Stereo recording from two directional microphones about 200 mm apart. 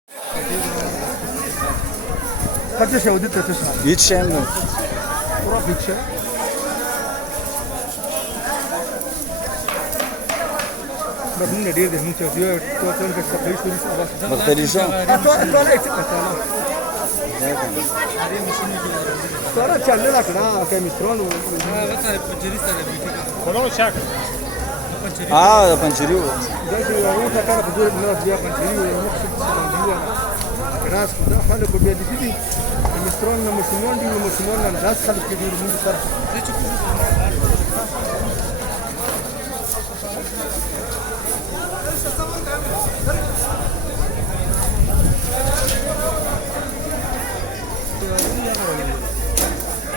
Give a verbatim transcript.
Kaç yaşa ödedi kaç yaşa? Hiç şeyim yok. Burak hiç şey. بدون ندير ده ممكن تيجي توصل كسبتي شو لسه بس. مختلفة. أتوقع أتوقع أتوقع. صار تشلل لك نا كمسترون. بس هذا بنجري سنة بيجي. كلام شاك. آه بنجري. ده شو هو كان بدور الناس جوا بنجري ومقصد جوا. الناس كده حاله كبير دي. كمسترون نمسمون دي نمسمون الناس خلف كبير من صار.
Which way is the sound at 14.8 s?
50° left (ahead or behind).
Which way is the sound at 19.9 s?
45° left (ahead or behind).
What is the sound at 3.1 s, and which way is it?
Speech, 55° left (ahead or behind).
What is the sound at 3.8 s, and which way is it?
Speech, 15° left (ahead or behind).